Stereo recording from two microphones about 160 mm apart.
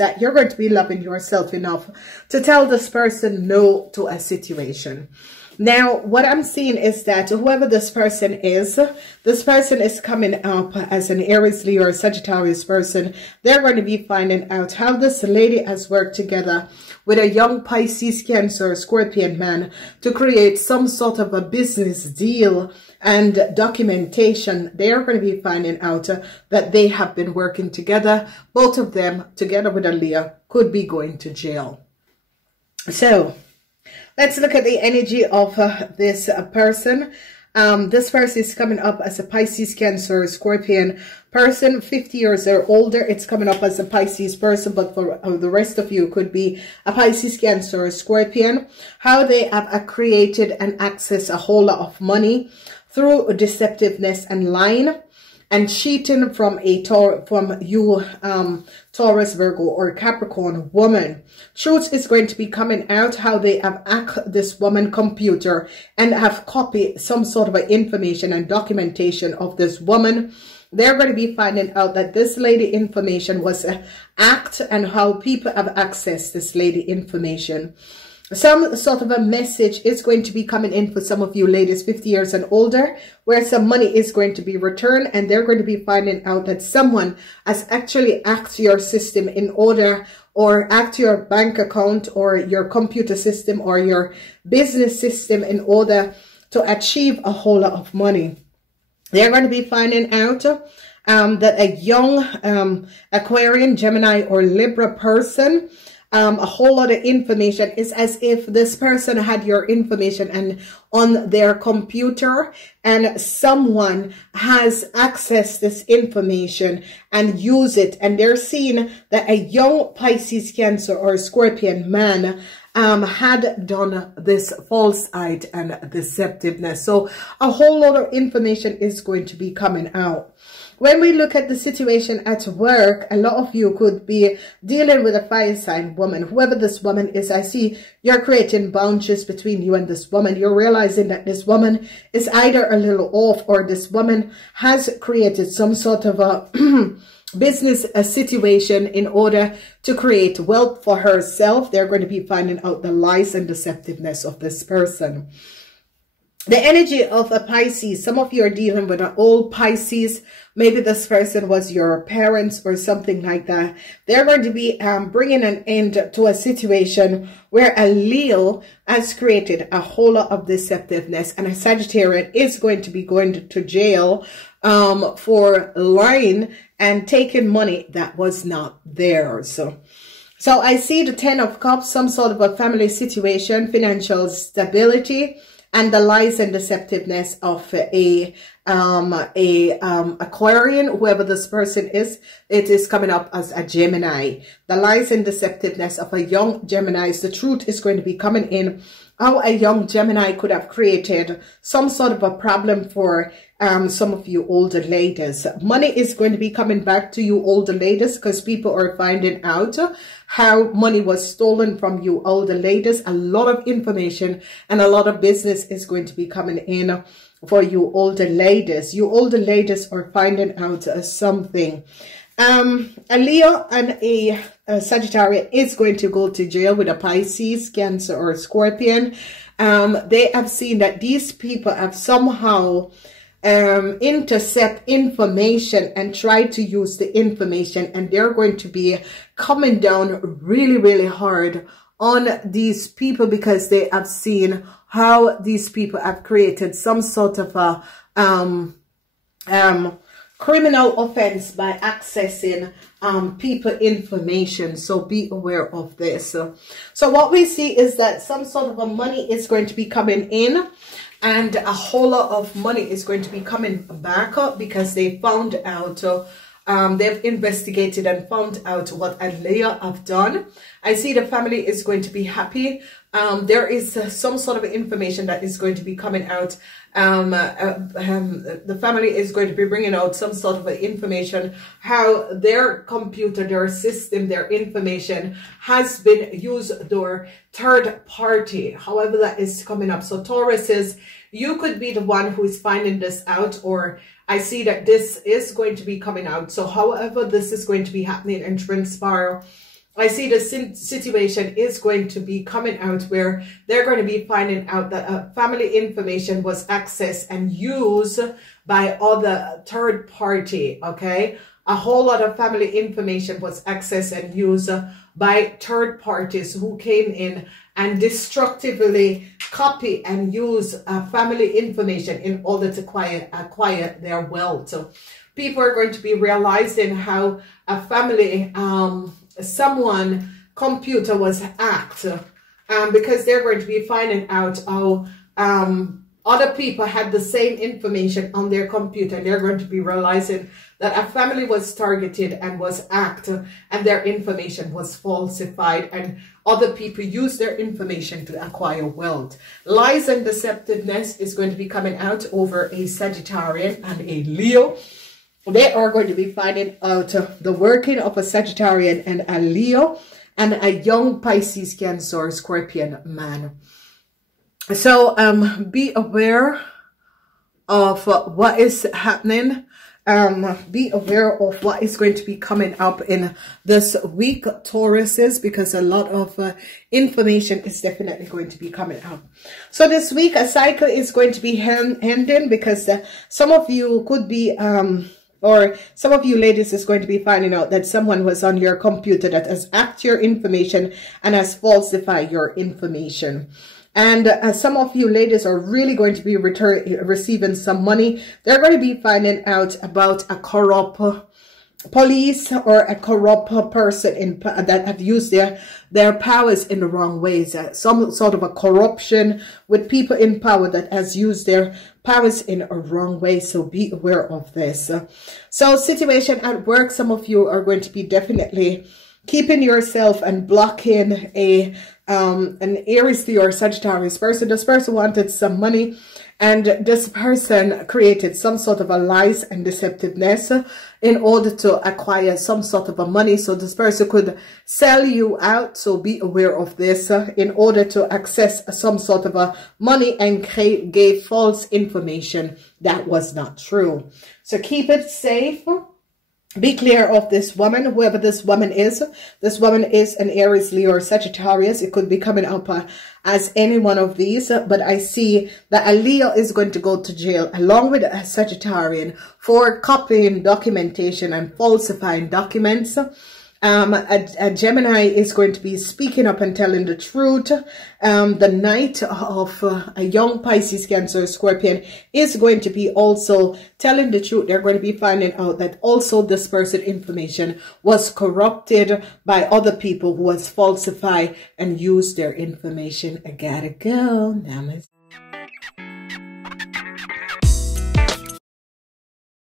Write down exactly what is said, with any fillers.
that you're going to be loving yourself enough to tell this person no to a situation. Now, what I'm seeing is that whoever this person is, this person is coming up as an Aries, Leo, or Sagittarius person. They're going to be finding out how this lady has worked together with a young Pisces, Cancer, Scorpion man to create some sort of a business deal and documentation. They're going to be finding out uh, that they have been working together. Both of them, together with a Leo, could be going to jail. So, let's look at the energy of uh, this uh, person. Um, this person is coming up as a Pisces, Cancer, Scorpion person, fifty years or older. It's coming up as a Pisces person, but for uh, the rest of you could be a Pisces, Cancer, Scorpion. How they have uh, created and accessed a whole lot of money through deceptiveness and lying and cheating from a Taur from you, um, Taurus, Virgo, or Capricorn woman. Truth is going to be coming out how they have hacked this woman computer and have copied some sort of information and documentation of this woman. They're going to be finding out that this lady information was uh, hacked and how people have accessed this lady information. Some sort of a message is going to be coming in for some of you ladies fifty years and older, where some money is going to be returned, and they're going to be finding out that someone has actually hacked your system in order, or hacked your bank account or your computer system or your business system in order to achieve a whole lot of money. They're going to be finding out um, that a young um, Aquarian, Gemini, or Libra person, Um, a whole lot of information. Is as if this person had your information and on their computer, and someone has accessed this information and use it, and they're seeing that a young Pisces, Cancer, or Scorpion man um, had done this falsehood and deceptiveness. So a whole lot of information is going to be coming out. When we look at the situation at work, a lot of you could be dealing with a fire sign woman. Whoever this woman is, I see you're creating boundaries between you and this woman. You're realizing that this woman is either a little off, or this woman has created some sort of a business a situation in order to create wealth for herself. They're going to be finding out the lies and deceptiveness of this person. The energy of a Pisces, some of you are dealing with an old Pisces. Maybe this person was your parents or something like that. They're going to be um, bringing an end to a situation where a Leo has created a whole lot of deceptiveness, and a Sagittarius is going to be going to jail um, for lying and taking money that was not theirs. So, so I see the Ten of Cups, some sort of a family situation, financial stability, and the lies and deceptiveness of a um a um Aquarian, whoever this person is. It is coming up as a Gemini. The lies and deceptiveness of a young Gemini. The truth is going to be coming in how a young Gemini could have created some sort of a problem for um some of you older ladies. Money is going to be coming back to you older ladies, because people are finding out how money was stolen from you older ladies. A lot of information and a lot of business is going to be coming in for you older ladies. You older ladies are finding out uh, something. Um, a Leo and a, a Sagittarius is going to go to jail with a Pisces, Cancer, or Scorpion. Um, they have seen that these people have somehow um, intercept information and try to use the information, and they're going to be coming down really, really hard on these people, because they have seen how these people have created some sort of a um um, criminal offense by accessing um, people information. So be aware of this. So what we see is that some sort of a money is going to be coming in, and a whole lot of money is going to be coming back up because they found out, uh, um, they've investigated and found out what Aliyah have done. I see the family is going to be happy. Um, there is uh, some sort of information that is going to be coming out. Um, uh, um, the family is going to be bringing out some sort of information, how their computer, their system, their information has been used door third party, however that is coming up. So Taurus says you could be the one who is finding this out, or I see that this is going to be coming out. So however this is going to be happening and transpire, I see the situation is going to be coming out where they're going to be finding out that uh, family information was accessed and used by other third party, okay? A whole lot of family information was accessed and used by third parties who came in and destructively copy and use uh, family information in order to acquire, acquire their wealth. So people are going to be realizing how a family... Um, someone computer was hacked, um, because they're going to be finding out how um, other people had the same information on their computer. They're going to be realizing that a family was targeted and was hacked, and their information was falsified, and other people use their information to acquire wealth. Lies and deceptiveness is going to be coming out over a Sagittarian and a Leo. They are going to be finding out uh, the working of a Sagittarian and a Leo and a young Pisces, Cancer, Scorpion man. So um, be aware of uh, what is happening. Um, be aware of what is going to be coming up in this week, Tauruses, because a lot of uh, information is definitely going to be coming up. So this week, a cycle is going to be ending because uh, some of you could be... Um, Or some of you ladies is going to be finding out that someone was on your computer that has hacked your information and has falsified your information. And uh, some of you ladies are really going to be return, receiving some money. They're going to be finding out about a corrupt police or a corrupt person in, that have used their their powers in the wrong ways. Uh, some sort of a corruption with people in power that has used their powers in a wrong way. So be aware of this. Uh, so situation at work, some of you are going to be definitely keeping yourself and blocking a um an Aries or Sagittarius person. This person wanted some money, and this person created some sort of a lies and deceptiveness in order to acquire some sort of a money. So this person could sell you out. So be aware of this uh, in order to access some sort of a money, and gave false information that was not true. So keep it safe. Be clear of this woman, whoever this woman is. This woman is an Aries, Leo, or Sagittarius. It could be coming up uh, as any one of these. Uh, but I see that a Leo is going to go to jail along with a Sagittarian for copying documentation and falsifying documents. Um, a, a Gemini is going to be speaking up and telling the truth. Um, the Knight of uh, a young Pisces, Cancer, Scorpion is going to be also telling the truth. They're going to be finding out that also this person's information was corrupted by other people who has falsified and used their information. I gotta go. Namaste.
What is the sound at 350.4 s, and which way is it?
Speech, 25° left (ahead or behind).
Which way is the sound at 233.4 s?
40° left (ahead or behind).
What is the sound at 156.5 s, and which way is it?
Speech, 65° left (ahead or behind).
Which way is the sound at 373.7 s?
45° right (ahead or behind).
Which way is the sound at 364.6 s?
10° left (ahead or behind).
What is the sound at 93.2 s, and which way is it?
Speech, 30° left (ahead or behind).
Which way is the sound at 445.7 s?
55° left (ahead or behind).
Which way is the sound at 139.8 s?
30° left (ahead or behind).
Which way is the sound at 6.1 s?
35° left (ahead or behind).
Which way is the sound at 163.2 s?
55° left (ahead or behind).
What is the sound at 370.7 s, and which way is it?
Speech, 20° left (ahead or behind).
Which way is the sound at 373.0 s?
20° right (ahead or behind).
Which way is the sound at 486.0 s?
Centre (ahead or behind).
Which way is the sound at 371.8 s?
15° right (ahead or behind).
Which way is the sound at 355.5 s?
35° left (ahead or behind).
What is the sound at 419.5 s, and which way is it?
A woman's voice, 45° left (ahead or behind).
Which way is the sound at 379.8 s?
15° left (ahead or behind).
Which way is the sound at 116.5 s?
45° left (ahead or behind).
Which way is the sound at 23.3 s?
30° left (ahead or behind).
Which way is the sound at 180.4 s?
35° left (ahead or behind).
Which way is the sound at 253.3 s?
40° left (ahead or behind).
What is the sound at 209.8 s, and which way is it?
Speech, 30° left (ahead or behind).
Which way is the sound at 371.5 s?
5° left (ahead or behind).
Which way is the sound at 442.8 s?
45° left (ahead or behind).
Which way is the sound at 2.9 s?
10° left (ahead or behind).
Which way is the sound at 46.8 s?
30° left (ahead or behind).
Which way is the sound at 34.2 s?
60° left (ahead or behind).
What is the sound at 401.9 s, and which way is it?
Speech, 35° left (ahead or behind).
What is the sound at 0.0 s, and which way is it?
Speech, 25° right (ahead or behind).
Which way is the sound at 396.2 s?
30° left (ahead or behind).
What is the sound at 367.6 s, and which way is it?
Speech, centre (ahead or behind).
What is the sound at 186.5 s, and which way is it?
Speech, 35° left (ahead or behind).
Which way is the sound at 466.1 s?
30° left (ahead or behind).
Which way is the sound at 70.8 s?
35° left (ahead or behind).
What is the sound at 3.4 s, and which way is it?
Speech, 25° left (ahead or behind).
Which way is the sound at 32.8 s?
55° left (ahead or behind).